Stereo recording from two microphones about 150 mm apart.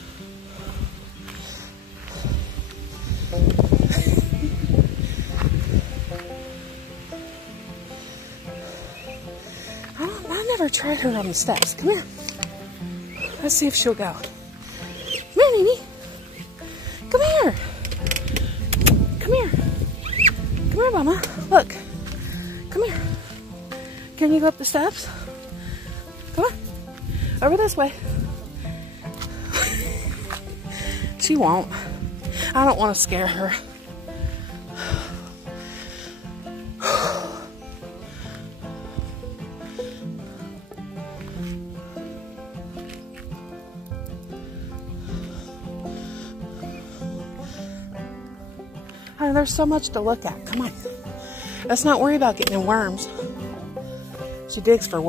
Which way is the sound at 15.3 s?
25° right (ahead or behind).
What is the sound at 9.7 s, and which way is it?
Music, 15° right (ahead or behind).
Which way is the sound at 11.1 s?
35° right (ahead or behind).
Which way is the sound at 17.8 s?
60° right (ahead or behind).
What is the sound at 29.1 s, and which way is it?
Music, 30° right (ahead or behind).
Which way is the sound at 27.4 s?
40° right (ahead or behind).